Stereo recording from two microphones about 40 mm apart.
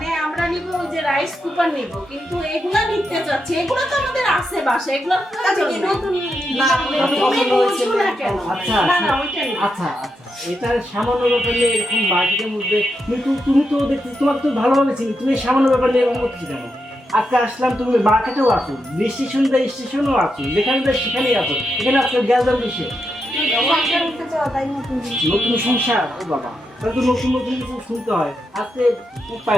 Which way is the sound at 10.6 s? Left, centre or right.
Centre.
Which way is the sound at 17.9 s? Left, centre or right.
Centre.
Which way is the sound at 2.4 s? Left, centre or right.
Centre.